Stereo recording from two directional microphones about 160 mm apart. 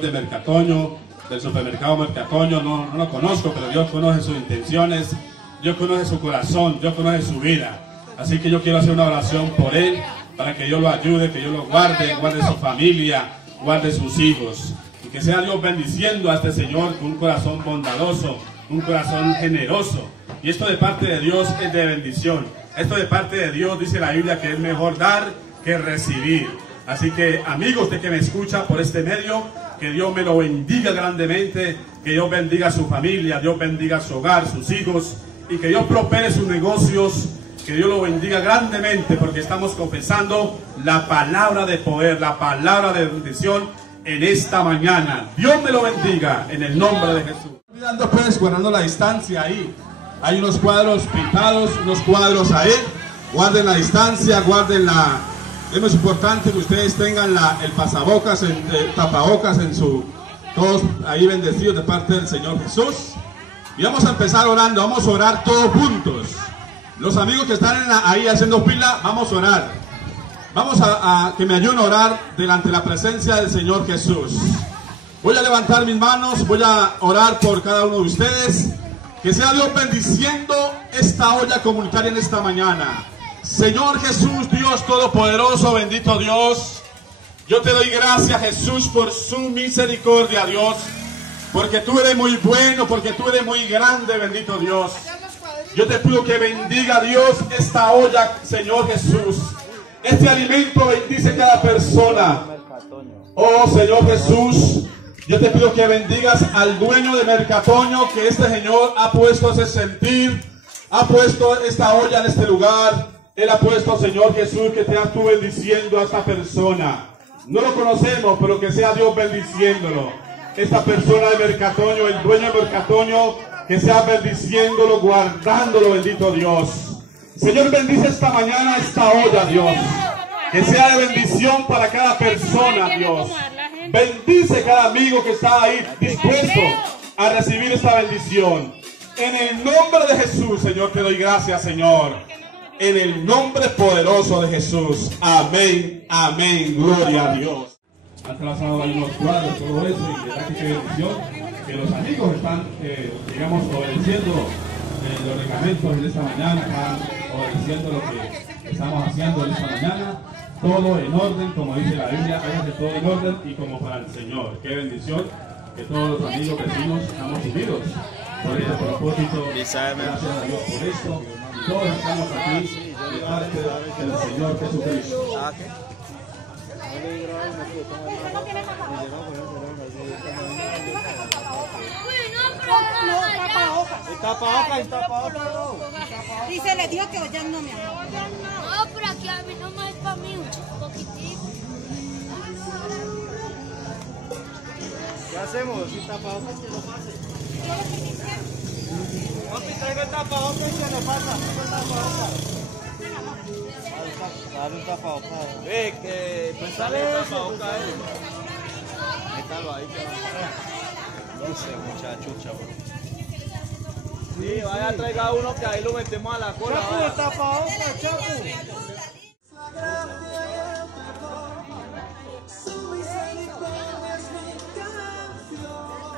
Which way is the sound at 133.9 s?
45° right (ahead or behind).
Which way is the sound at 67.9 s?
25° right (ahead or behind).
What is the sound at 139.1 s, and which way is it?
A man's voice, 45° right (ahead or behind).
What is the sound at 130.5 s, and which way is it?
Speech, 50° right (ahead or behind).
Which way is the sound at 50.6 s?
30° right (ahead or behind).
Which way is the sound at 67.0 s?
25° right (ahead or behind).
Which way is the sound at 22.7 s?
10° right (ahead or behind).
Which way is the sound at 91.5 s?
15° right (ahead or behind).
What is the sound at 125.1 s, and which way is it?
Speech, 45° right (ahead or behind).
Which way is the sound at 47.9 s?
35° right (ahead or behind).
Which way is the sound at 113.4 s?
40° right (ahead or behind).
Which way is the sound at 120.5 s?
45° right (ahead or behind).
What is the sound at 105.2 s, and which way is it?
A man's voice, 45° right (ahead or behind).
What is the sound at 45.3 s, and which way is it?
A man's voice, 10° right (ahead or behind).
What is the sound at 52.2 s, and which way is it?
A man's voice, 25° right (ahead or behind).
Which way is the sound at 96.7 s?
10° right (ahead or behind).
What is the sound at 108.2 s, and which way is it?
A man's voice, 40° right (ahead or behind).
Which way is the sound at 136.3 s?
60° right (ahead or behind).